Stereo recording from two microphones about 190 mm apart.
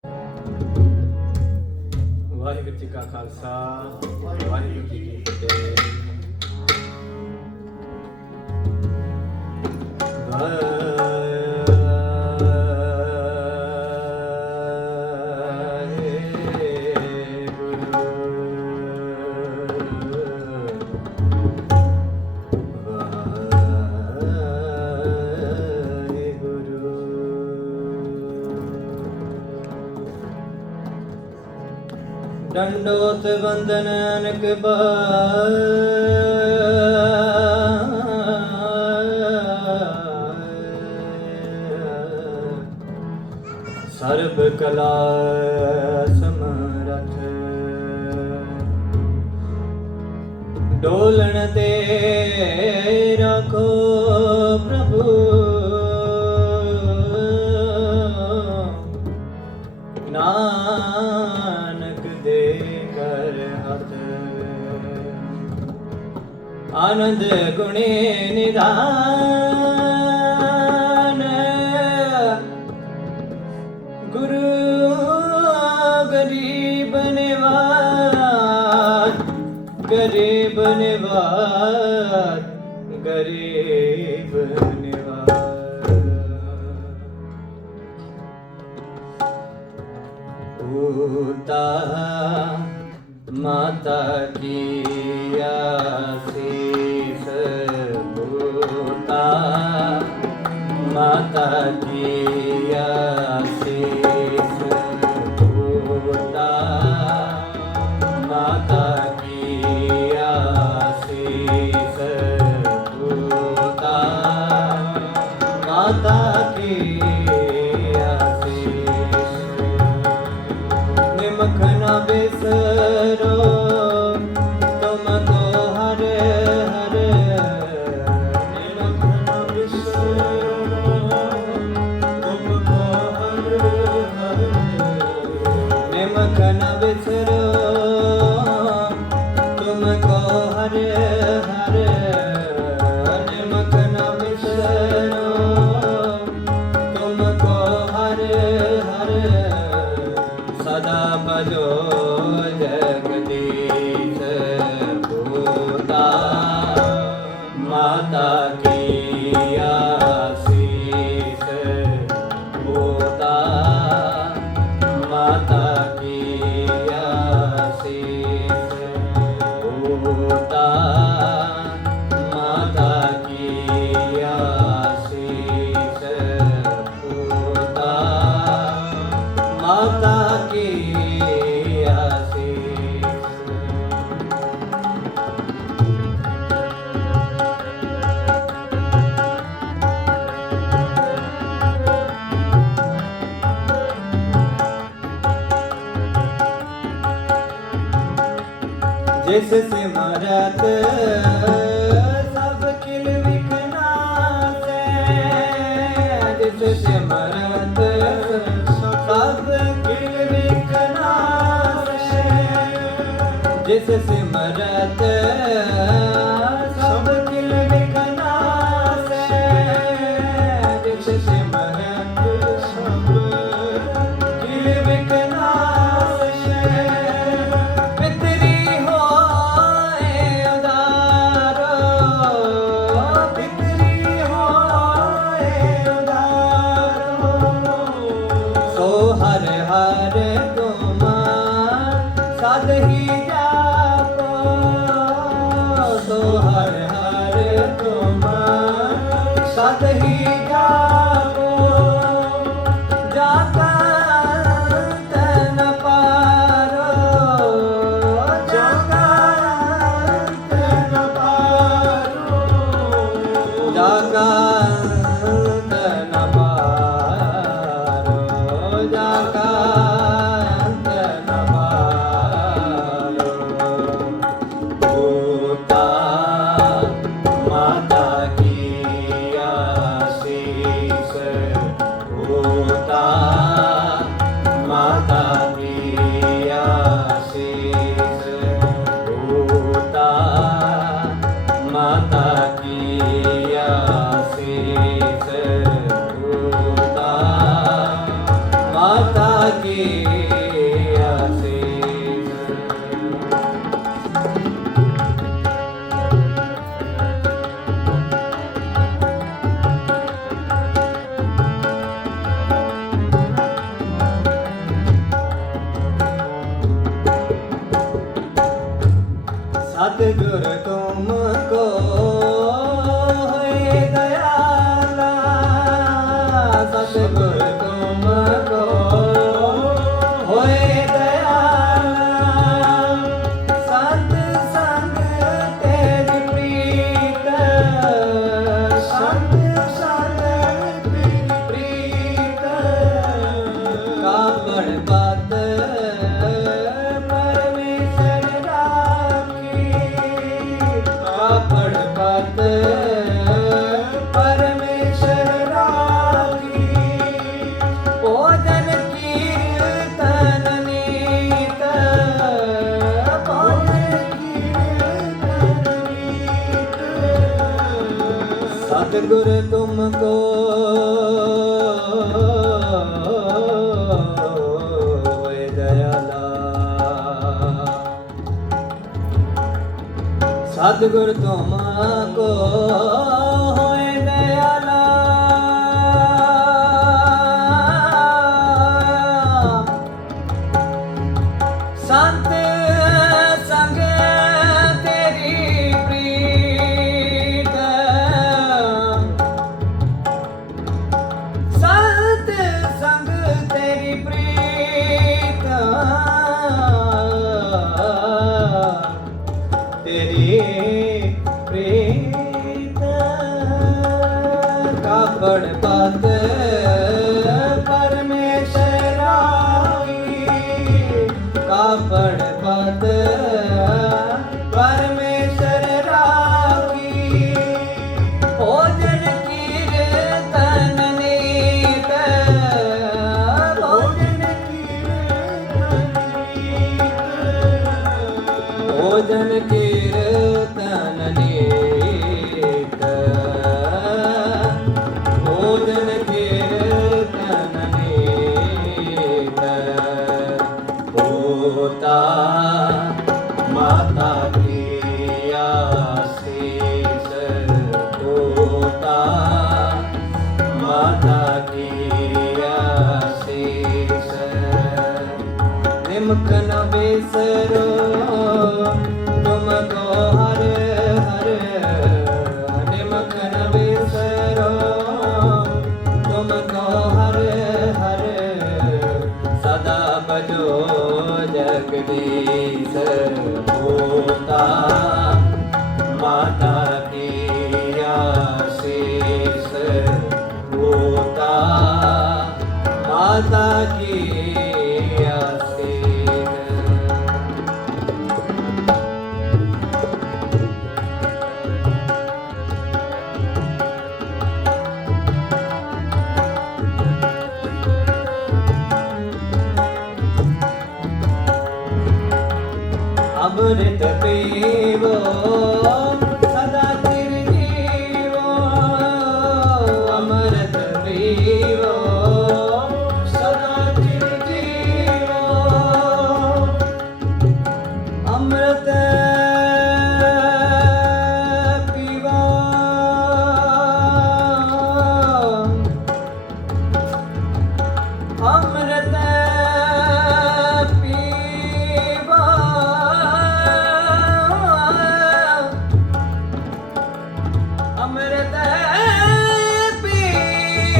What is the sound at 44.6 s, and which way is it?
Music, 25° right (ahead or behind).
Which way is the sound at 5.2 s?
25° right (ahead or behind).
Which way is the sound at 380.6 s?
25° right (ahead or behind).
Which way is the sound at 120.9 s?
25° right (ahead or behind).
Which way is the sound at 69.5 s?
25° right (ahead or behind).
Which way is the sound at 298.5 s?
25° right (ahead or behind).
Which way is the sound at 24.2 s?
25° right (ahead or behind).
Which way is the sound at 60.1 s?
25° right (ahead or behind).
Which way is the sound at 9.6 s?
20° right (ahead or behind).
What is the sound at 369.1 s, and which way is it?
Music, 25° right (ahead or behind).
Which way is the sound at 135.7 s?
25° right (ahead or behind).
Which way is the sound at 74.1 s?
25° right (ahead or behind).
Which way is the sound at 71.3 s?
25° right (ahead or behind).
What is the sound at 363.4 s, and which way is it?
Music, 25° right (ahead or behind).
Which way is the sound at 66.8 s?
25° right (ahead or behind).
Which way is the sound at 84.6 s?
25° right (ahead or behind).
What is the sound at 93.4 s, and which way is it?
Mantra, 25° right (ahead or behind).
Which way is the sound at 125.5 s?
25° right (ahead or behind).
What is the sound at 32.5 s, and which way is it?
Music, 25° right (ahead or behind).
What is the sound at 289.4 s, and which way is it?
Music, 25° right (ahead or behind).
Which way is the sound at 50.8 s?
25° right (ahead or behind).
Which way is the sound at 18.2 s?
Centre (ahead or behind).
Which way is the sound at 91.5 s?
25° right (ahead or behind).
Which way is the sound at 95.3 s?
25° right (ahead or behind).